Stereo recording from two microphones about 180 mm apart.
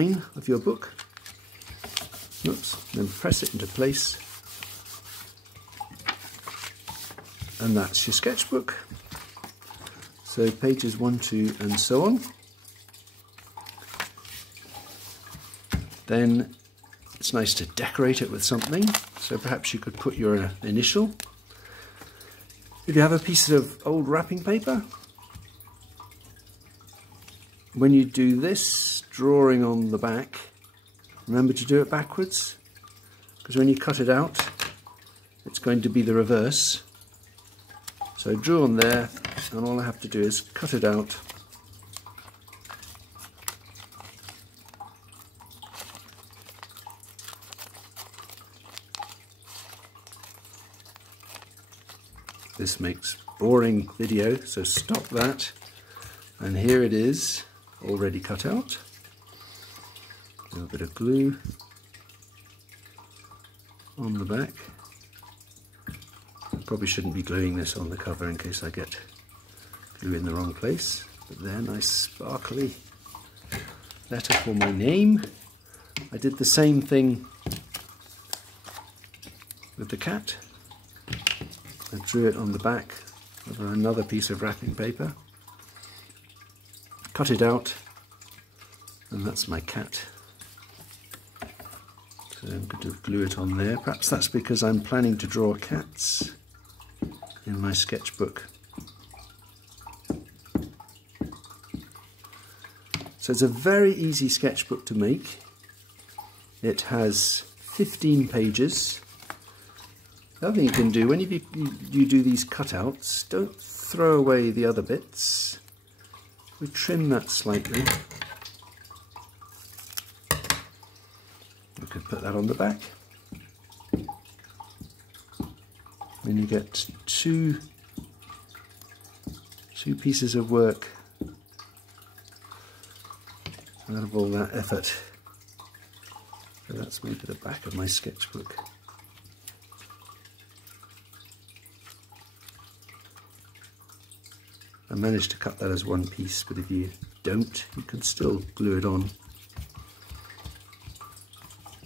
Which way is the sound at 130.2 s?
25° left (ahead or behind).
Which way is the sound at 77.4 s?
15° left (ahead or behind).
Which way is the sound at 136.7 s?
20° right (ahead or behind).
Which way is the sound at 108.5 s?
15° right (ahead or behind).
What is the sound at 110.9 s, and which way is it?
Speech, 5° right (ahead or behind).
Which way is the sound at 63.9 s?
15° right (ahead or behind).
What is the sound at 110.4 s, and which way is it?
Speech, 15° right (ahead or behind).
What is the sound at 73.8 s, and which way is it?
Keys jangling, centre (ahead or behind).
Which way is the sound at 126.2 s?
25° left (ahead or behind).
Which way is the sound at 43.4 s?
5° right (ahead or behind).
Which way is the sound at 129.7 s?
25° left (ahead or behind).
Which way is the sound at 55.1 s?
Centre (ahead or behind).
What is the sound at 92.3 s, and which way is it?
Speech, 5° left (ahead or behind).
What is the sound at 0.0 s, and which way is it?
Speech, 20° right (ahead or behind).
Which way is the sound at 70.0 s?
15° right (ahead or behind).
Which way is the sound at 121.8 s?
10° left (ahead or behind).